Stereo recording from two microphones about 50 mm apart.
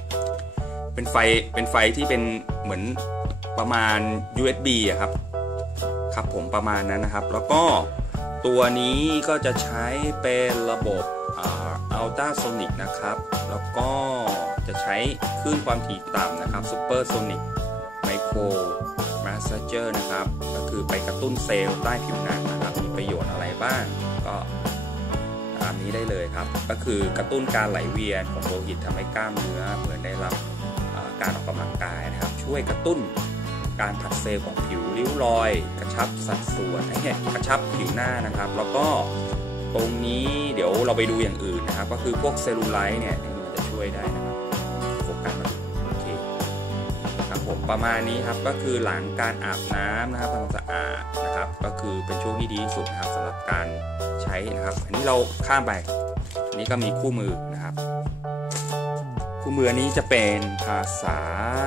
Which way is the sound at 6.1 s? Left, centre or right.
Centre.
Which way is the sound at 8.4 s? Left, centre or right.
Centre.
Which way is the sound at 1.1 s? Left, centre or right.
Centre.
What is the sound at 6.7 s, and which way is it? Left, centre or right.
Speech, left.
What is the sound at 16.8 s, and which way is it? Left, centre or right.
Speech, centre.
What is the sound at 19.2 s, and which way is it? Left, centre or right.
Speech, centre.